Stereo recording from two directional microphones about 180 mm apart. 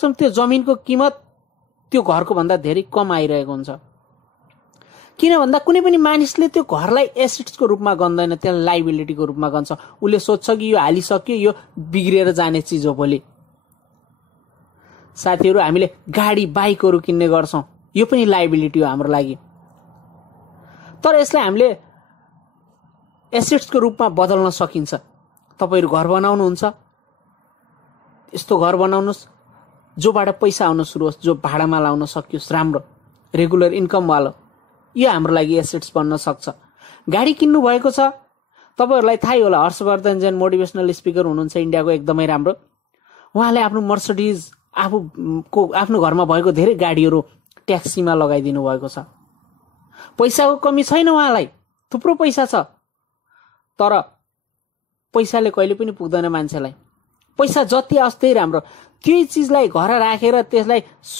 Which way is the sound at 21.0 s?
35° left (ahead or behind).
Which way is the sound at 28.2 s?
35° left (ahead or behind).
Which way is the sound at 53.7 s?
35° left (ahead or behind).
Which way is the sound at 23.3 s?
35° left (ahead or behind).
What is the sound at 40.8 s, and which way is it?
Speech, 35° left (ahead or behind).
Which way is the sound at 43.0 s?
40° left (ahead or behind).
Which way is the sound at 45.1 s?
25° left (ahead or behind).